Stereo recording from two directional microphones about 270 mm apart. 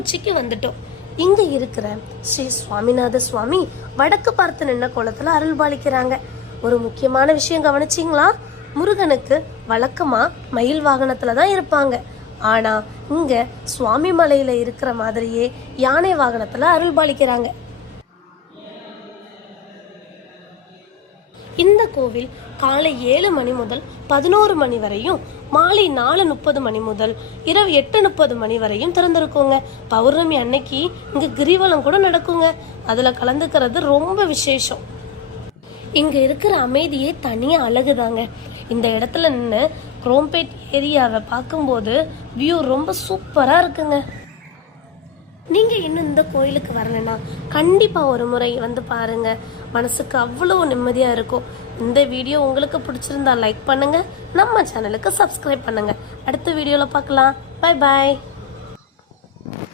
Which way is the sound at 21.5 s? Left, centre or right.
Left.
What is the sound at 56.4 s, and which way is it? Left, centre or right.
A woman's voice, centre.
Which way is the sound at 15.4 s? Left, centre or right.
Centre.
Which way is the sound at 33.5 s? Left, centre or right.
Centre.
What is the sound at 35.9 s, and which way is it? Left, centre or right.
A woman's voice, centre.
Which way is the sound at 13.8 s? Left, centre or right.
Centre.